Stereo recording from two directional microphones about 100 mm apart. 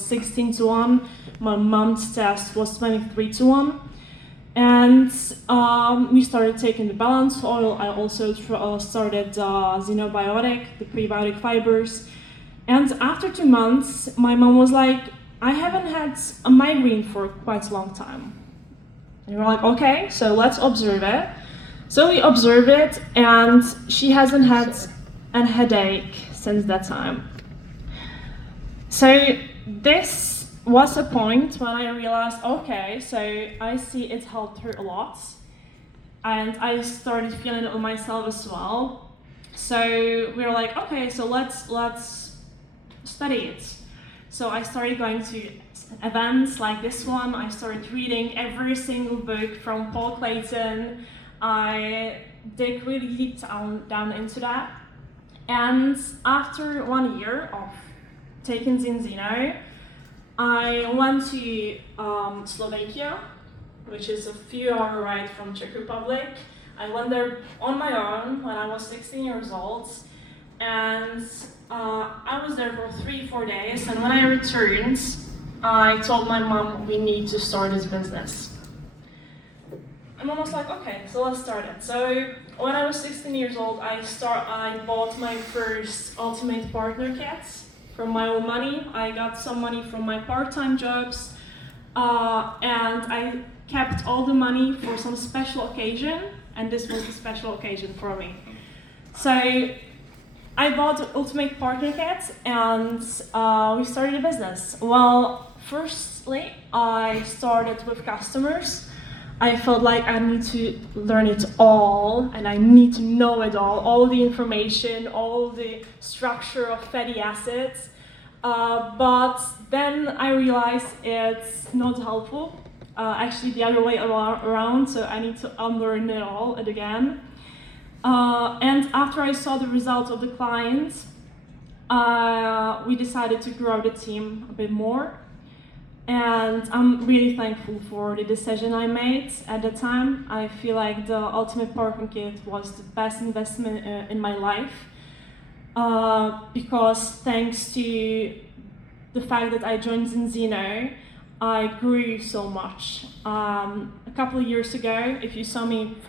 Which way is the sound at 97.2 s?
20° left (ahead or behind).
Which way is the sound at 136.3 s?
15° left (ahead or behind).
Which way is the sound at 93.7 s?
20° left (ahead or behind).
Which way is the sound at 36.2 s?
20° left (ahead or behind).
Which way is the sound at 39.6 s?
15° left (ahead or behind).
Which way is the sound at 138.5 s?
25° left (ahead or behind).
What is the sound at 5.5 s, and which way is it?
A woman's voice, 15° left (ahead or behind).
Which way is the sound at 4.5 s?
30° left (ahead or behind).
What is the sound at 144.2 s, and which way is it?
A man's voice, 20° left (ahead or behind).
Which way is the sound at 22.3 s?
20° left (ahead or behind).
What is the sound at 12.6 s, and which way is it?
Speech, 25° left (ahead or behind).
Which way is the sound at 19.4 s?
20° left (ahead or behind).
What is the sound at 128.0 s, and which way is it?
Speech, 15° left (ahead or behind).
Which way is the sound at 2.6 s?
25° left (ahead or behind).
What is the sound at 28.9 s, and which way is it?
A woman's voice, 20° left (ahead or behind).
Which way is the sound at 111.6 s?
20° left (ahead or behind).